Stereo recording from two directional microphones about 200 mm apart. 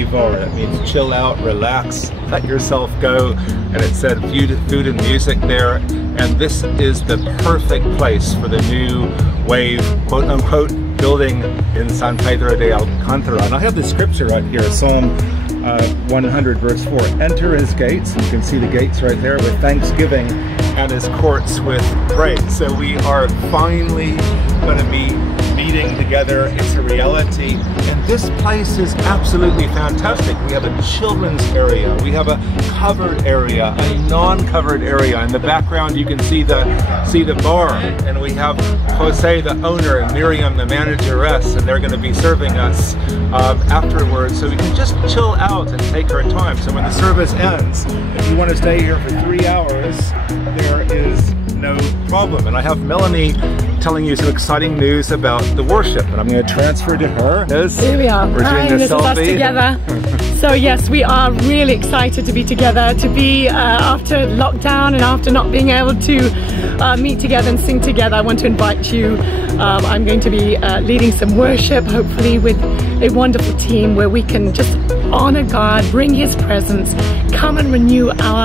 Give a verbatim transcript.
It means chill out, relax, let yourself go, and it said food and music there, and this is the perfect place for the new wave, quote-unquote, building in San Pedro de Alcántara. And I have the scripture right here, Psalm uh, one hundred verse four. Enter his gates, you can see the gates right there, with thanksgiving, and his courts with praise. So we are finally going to be meeting together. It's a reality, and this place is absolutely fantastic. We have a children's area, we have a covered area, a non-covered area. In the background you can see the see the bar, and we have Jose the owner and Miriam the manageress, and they're going to be serving us um, afterwards, so we can just chill out and take our time. So when the service ends, if you want to stay here for three hours, there is no problem. And I have Melanie telling you some exciting news about the worship, and I'm going to transfer to her. Here we are. We're doing Hi, a this selfie. Is us together. So yes, we are really excited to be together, to be uh, after lockdown and after not being able to uh, meet together and sing together. I want to invite you. Um, I'm going to be uh, leading some worship, hopefully with a wonderful team, where we can just honor God, bring His presence, come and renew our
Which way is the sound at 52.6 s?
15° left (ahead or behind).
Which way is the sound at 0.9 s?
30° right (ahead or behind).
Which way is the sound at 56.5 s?
45° right (ahead or behind).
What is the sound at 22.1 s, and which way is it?
Speech, centre (ahead or behind).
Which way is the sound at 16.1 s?
50° right (ahead or behind).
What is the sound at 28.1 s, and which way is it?
Speech, 15° left (ahead or behind).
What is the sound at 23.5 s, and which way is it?
Speech, 15° left (ahead or behind).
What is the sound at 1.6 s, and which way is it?
Speech, 20° right (ahead or behind).